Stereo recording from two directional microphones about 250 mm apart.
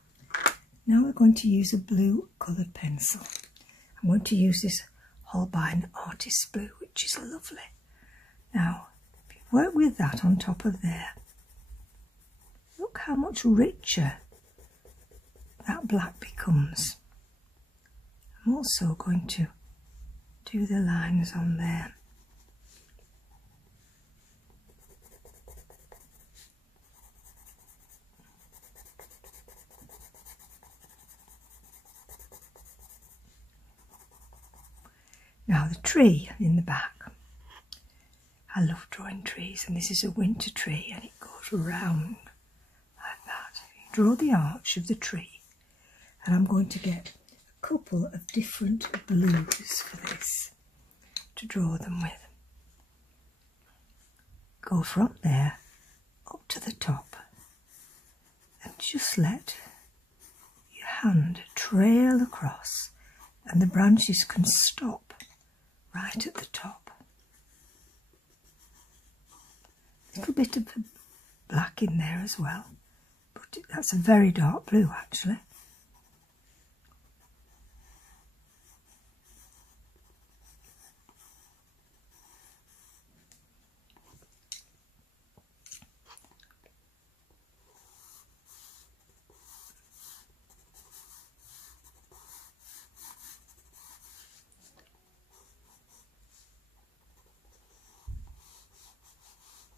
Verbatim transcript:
Now we're going to use a blue coloured pencil. I'm going to use this Holbein Artist's Blue, which is lovely. Now, if you work with that on top of there, look how much richer that black becomes. I'm also going to do the lines on there. Now the tree in the back. I love drawing trees, and this is a winter tree and it goes round like that. You draw the arch of the tree, and I'm going to get a couple of different blues for this to draw them with. Go from there up to the top and just let your hand trail across, and the branches can stop right at the top. A little bit of black in there as well, but that's a very dark blue actually.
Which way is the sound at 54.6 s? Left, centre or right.
Centre.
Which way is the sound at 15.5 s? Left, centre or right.
Centre.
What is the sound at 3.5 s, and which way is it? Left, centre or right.
Speech, centre.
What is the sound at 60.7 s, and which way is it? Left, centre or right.
Speech, centre.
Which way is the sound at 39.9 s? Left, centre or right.
Centre.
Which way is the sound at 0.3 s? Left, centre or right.
Left.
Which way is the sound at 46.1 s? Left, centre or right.
Centre.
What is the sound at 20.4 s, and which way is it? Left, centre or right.
Speech, centre.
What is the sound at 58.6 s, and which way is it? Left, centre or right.
Speech, centre.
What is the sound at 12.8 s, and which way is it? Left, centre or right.
Speech, centre.